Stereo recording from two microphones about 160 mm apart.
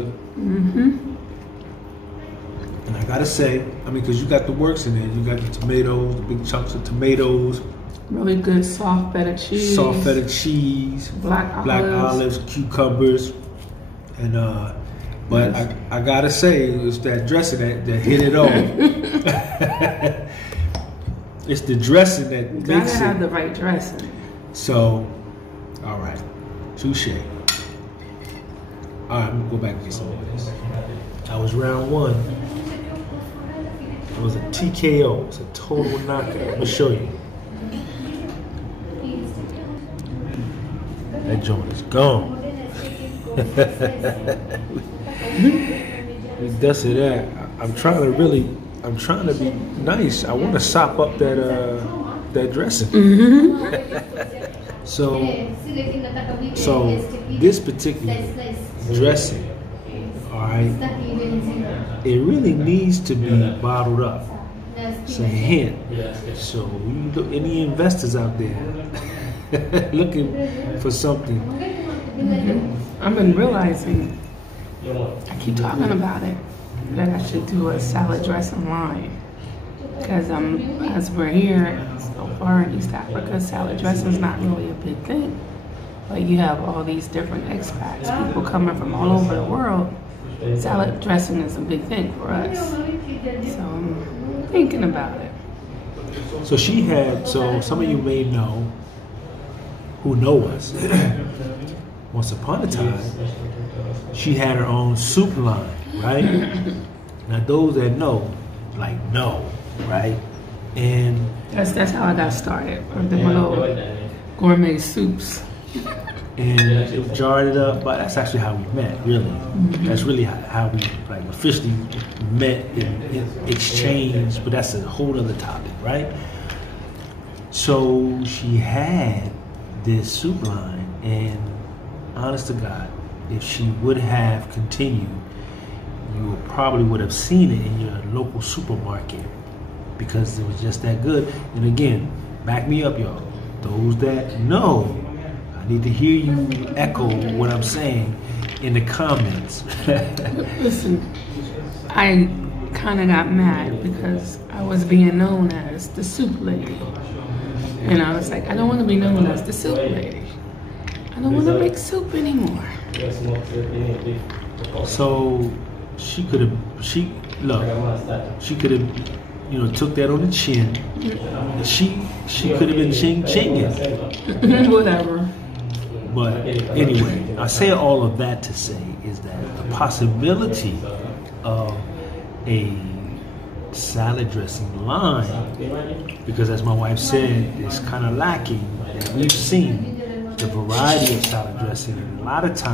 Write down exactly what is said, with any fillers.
Mm-hmm. And I gotta say, I mean, because you got the works in there. You got the tomatoes, the big chunks of tomatoes. Really good soft feta cheese. Soft feta cheese. Black, black olives. olives, cucumbers. And, uh, but yes. I, I gotta say, it's that dressing that, that hit it all. It's the dressing that you makes it. You gotta have the right dressing. So, all right. Touche. All right, I'm gonna go back and get some of this. That was round one. It was a T K O. It's a total knockout. I'm gonna show you. That joint is gone. We dusted that. I'm trying to really, I'm trying to be nice. I want to sop up that uh, that dressing. Mm-hmm. so, so this particular dressing, all right, it really needs to be bottled up. It's a hint. So, you look, any investors out there looking for something. Mm-hmm. I've been realizing, I keep talking about it, that I should do a salad dressing line. Because um, as we're here so far in East Africa, salad dressing is not really a big thing. Like, you have all these different expats, people coming from all over the world. Salad dressing is a big thing for us. So I'm thinking about it. So she had, so some of you may know, who know us, once upon a time, she had her own soup line, right? Now those that know, like know, right? And that's that's how I got started. The little gourmet soups. And it jarred it up, but that's actually how we met, really. Mm-hmm. That's really how, how we like officially met and, and exchanged, but that's a whole other topic, right? So she had this soup line, and honest to God, if she would have continued, you probably would have seen it in your local supermarket because it was just that good. And again, back me up, y'all. Those that know, I need to hear you echo what I'm saying in the comments. Listen, I kind of got mad because I was being known as the soup lady. And I was like, I don't want to be known as the soup lady. I don't want to make soup anymore. So she could have, she, look, she could have, you know, took that on the chin. Mm-hmm. She she could have been ching chinging. Whatever. But anyway, I say all of that to say is that the possibility of a salad dressing line, because as my wife said, it's kind of lacking. And we've seen the variety of salad dressing, and a lot of times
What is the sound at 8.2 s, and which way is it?
Speech, 25° right (ahead or behind).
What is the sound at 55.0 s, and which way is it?
A man's voice, 25° left (ahead or behind).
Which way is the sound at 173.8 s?
40° right (ahead or behind).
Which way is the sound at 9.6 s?
20° left (ahead or behind).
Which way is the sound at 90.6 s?
10° right (ahead or behind).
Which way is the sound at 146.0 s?
15° left (ahead or behind).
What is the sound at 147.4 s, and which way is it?
Speech, 10° left (ahead or behind).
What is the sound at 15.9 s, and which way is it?
A man's voice, 20° left (ahead or behind).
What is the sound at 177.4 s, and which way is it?
A man's voice, 15° left (ahead or behind).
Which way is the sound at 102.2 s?
15° left (ahead or behind).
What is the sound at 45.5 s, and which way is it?
A man's voice, 15° left (ahead or behind).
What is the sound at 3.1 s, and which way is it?
A man's voice, 20° left (ahead or behind).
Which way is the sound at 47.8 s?
20° left (ahead or behind).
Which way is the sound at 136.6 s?
10° left (ahead or behind).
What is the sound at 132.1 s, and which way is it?
A man's voice, 15° left (ahead or behind).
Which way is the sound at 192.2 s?
10° left (ahead or behind).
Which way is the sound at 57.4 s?
20° left (ahead or behind).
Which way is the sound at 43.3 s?
20° left (ahead or behind).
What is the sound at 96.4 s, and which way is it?
A man's voice, 25° left (ahead or behind).